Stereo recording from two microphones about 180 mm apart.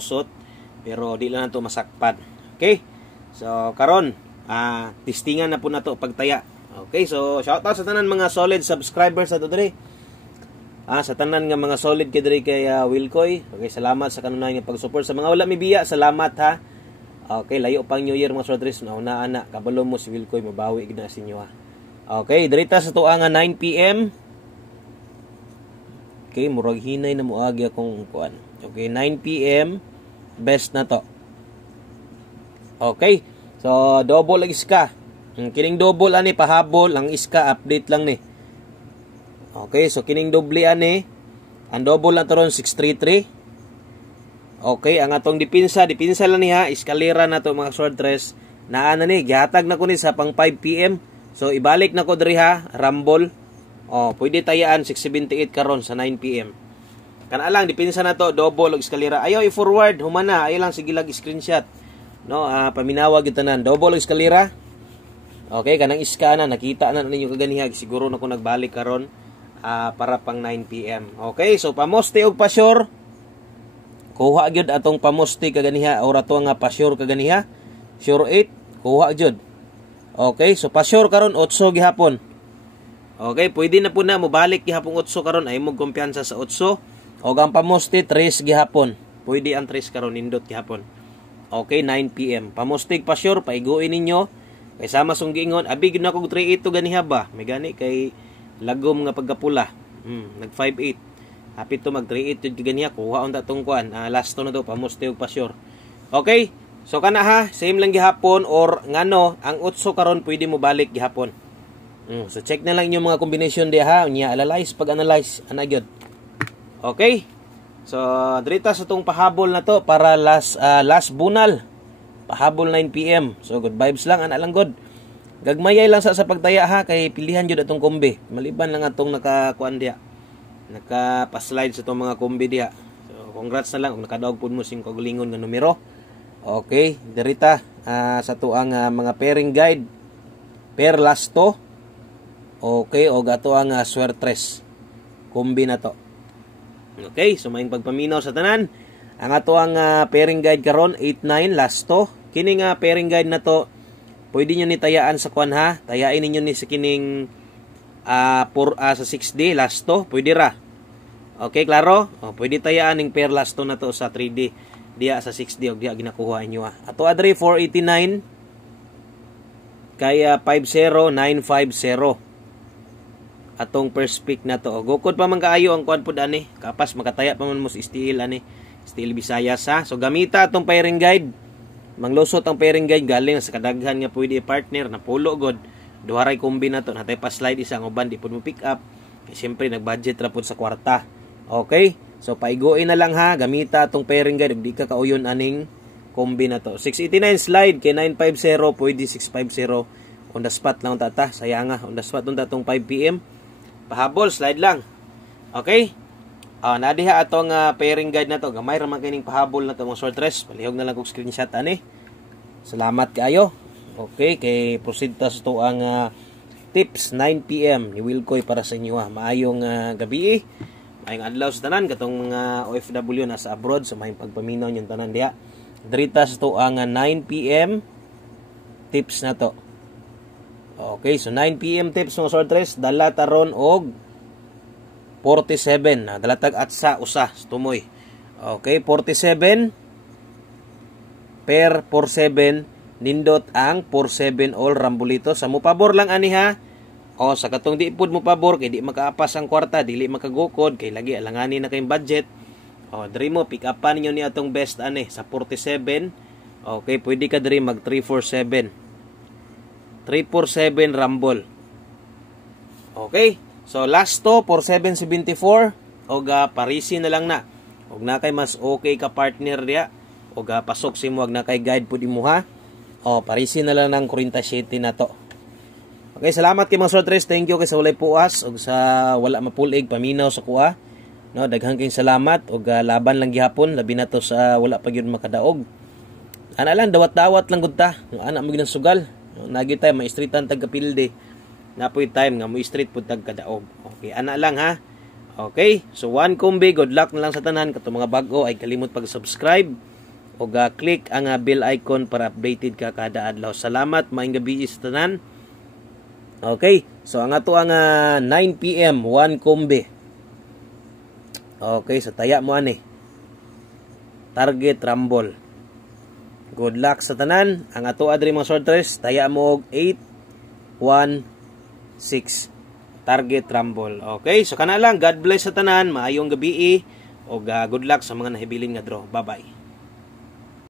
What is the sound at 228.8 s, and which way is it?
Speech, 35° right (ahead or behind).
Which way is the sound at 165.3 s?
Centre (ahead or behind).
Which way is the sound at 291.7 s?
5° right (ahead or behind).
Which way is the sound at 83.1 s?
Centre (ahead or behind).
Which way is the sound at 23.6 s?
30° right (ahead or behind).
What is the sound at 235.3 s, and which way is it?
Speech, 30° right (ahead or behind).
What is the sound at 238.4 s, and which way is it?
Speech, 15° right (ahead or behind).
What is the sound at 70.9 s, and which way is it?
Speech, centre (ahead or behind).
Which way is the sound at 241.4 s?
15° right (ahead or behind).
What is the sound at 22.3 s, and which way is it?
Speech, 25° right (ahead or behind).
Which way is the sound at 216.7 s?
20° right (ahead or behind).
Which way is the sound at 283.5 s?
40° right (ahead or behind).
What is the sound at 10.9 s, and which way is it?
Speech, 15° right (ahead or behind).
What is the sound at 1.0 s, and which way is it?
Speech, centre (ahead or behind).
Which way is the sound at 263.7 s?
Centre (ahead or behind).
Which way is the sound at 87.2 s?
20° right (ahead or behind).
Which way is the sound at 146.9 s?
Centre (ahead or behind).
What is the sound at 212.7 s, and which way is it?
Speech, 25° right (ahead or behind).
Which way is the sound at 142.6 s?
30° right (ahead or behind).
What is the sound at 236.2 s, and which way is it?
Speech, 25° right (ahead or behind).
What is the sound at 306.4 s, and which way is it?
Speech, 15° right (ahead or behind).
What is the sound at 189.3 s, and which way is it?
Speech, centre (ahead or behind).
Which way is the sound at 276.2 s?
20° right (ahead or behind).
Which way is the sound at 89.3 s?
15° right (ahead or behind).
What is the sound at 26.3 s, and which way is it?
Speech, 35° right (ahead or behind).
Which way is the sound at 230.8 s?
35° right (ahead or behind).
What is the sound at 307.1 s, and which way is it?
Speech, 15° right (ahead or behind).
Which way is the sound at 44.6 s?
20° right (ahead or behind).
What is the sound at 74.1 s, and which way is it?
Speech, 30° right (ahead or behind).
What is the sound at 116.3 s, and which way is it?
Computer keyboard, 5° right (ahead or behind).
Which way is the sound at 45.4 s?
Centre (ahead or behind).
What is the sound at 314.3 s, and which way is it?
Speech, 10° right (ahead or behind).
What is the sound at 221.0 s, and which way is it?
Speech, 5° left (ahead or behind).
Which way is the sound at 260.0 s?
5° right (ahead or behind).